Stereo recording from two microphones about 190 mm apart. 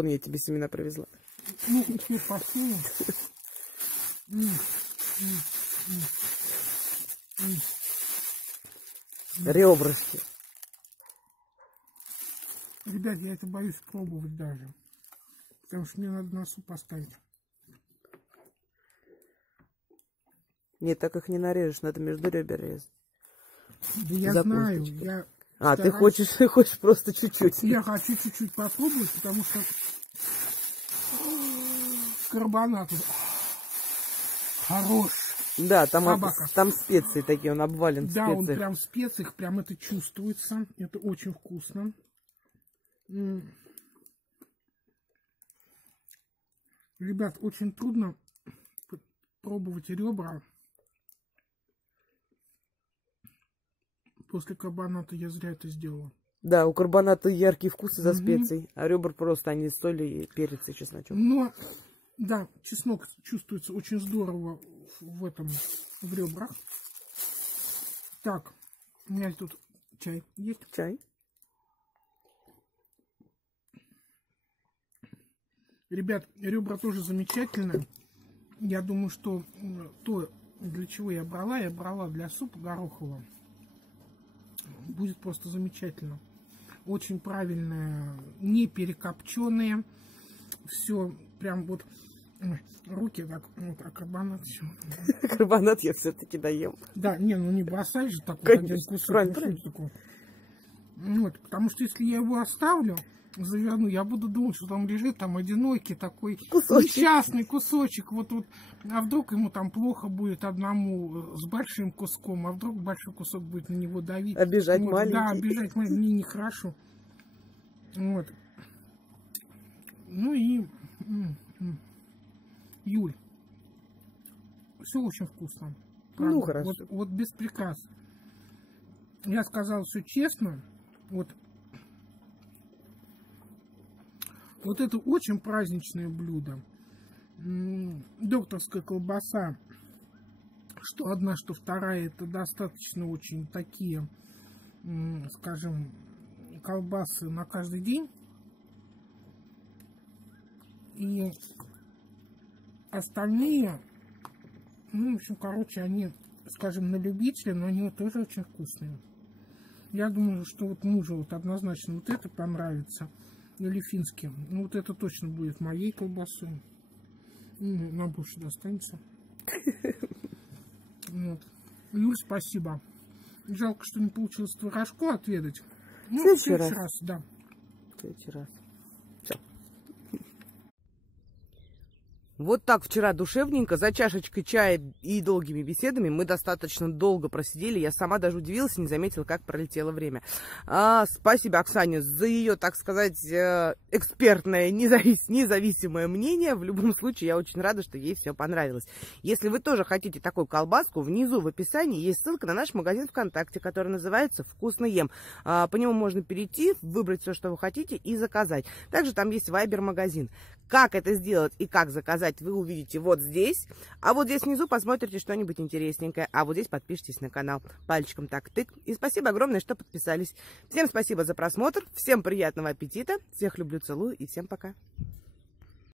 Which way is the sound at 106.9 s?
Centre (ahead or behind).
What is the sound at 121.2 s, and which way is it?
Speech, 10° right (ahead or behind).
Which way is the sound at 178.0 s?
10° left (ahead or behind).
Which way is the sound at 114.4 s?
20° left (ahead or behind).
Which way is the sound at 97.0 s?
Centre (ahead or behind).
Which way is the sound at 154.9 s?
10° right (ahead or behind).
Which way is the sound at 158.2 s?
10° right (ahead or behind).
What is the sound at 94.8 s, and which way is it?
Speech, 20° left (ahead or behind).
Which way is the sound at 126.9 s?
Centre (ahead or behind).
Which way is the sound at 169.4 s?
10° left (ahead or behind).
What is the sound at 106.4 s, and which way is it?
Speech, 20° left (ahead or behind).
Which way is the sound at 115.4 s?
Centre (ahead or behind).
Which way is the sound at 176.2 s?
15° left (ahead or behind).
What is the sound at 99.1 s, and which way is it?
Speech, 15° left (ahead or behind).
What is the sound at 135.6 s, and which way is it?
Speech, centre (ahead or behind).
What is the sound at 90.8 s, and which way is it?
Speech, 5° right (ahead or behind).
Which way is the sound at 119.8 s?
10° right (ahead or behind).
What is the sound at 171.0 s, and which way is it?
Speech, centre (ahead or behind).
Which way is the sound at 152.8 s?
10° right (ahead or behind).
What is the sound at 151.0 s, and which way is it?
Speech, 10° right (ahead or behind).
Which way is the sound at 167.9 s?
30° right (ahead or behind).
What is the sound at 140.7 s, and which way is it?
Speech, 10° right (ahead or behind).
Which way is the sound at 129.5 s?
10° right (ahead or behind).